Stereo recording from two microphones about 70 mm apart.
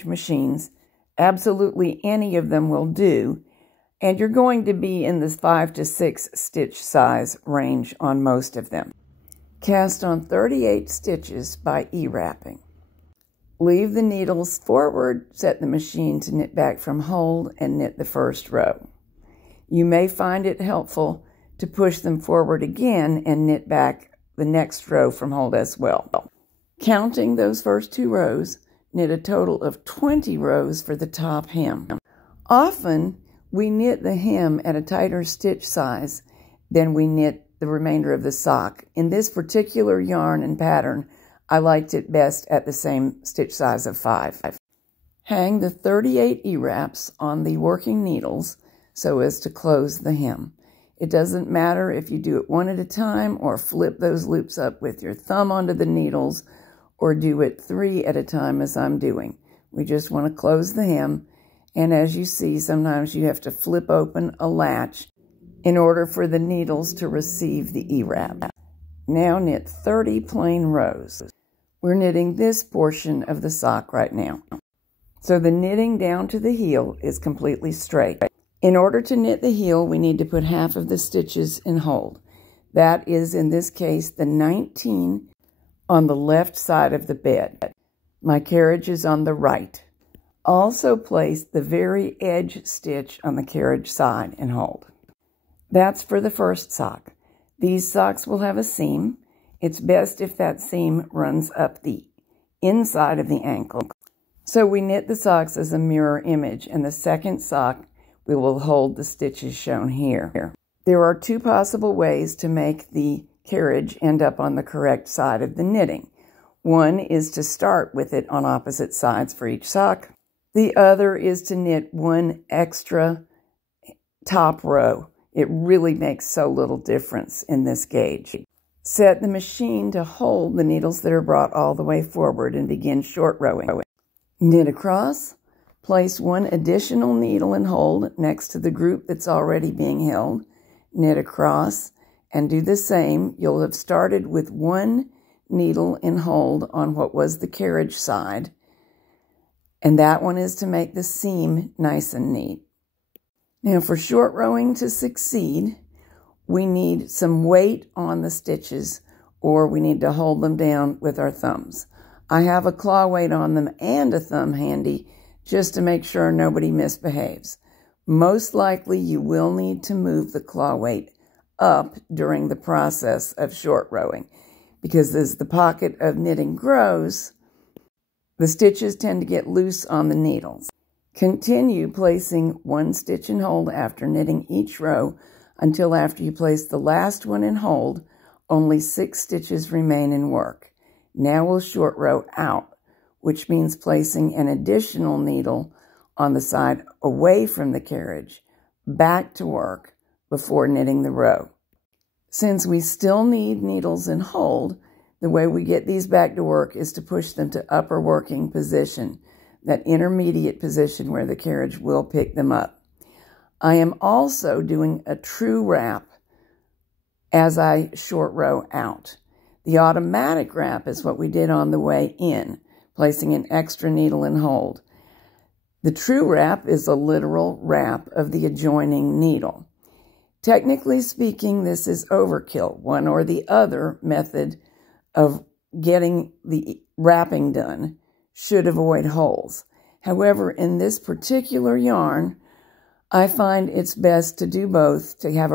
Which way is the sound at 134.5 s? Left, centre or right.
Left.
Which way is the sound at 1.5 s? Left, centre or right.
Left.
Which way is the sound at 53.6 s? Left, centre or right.
Left.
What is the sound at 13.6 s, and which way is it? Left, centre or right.
Speech, left.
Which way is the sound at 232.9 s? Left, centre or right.
Left.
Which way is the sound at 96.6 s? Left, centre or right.
Left.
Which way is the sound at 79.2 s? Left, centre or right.
Left.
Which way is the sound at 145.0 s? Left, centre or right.
Left.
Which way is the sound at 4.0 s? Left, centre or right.
Left.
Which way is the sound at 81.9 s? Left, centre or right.
Left.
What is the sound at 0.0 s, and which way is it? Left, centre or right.
A woman's voice, left.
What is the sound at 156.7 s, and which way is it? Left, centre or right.
Speech, left.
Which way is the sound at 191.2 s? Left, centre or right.
Left.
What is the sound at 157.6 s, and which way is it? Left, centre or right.
Speech, left.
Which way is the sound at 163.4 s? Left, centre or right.
Left.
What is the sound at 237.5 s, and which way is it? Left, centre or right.
A woman's voice, left.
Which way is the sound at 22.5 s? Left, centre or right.
Left.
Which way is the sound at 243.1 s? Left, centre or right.
Left.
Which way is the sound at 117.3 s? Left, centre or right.
Left.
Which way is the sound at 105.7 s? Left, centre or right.
Centre.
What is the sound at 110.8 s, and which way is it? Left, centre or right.
Speech, left.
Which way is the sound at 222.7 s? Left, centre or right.
Left.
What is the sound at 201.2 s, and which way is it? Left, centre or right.
Speech, left.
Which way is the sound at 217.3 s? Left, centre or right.
Left.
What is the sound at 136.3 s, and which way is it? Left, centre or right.
Speech, left.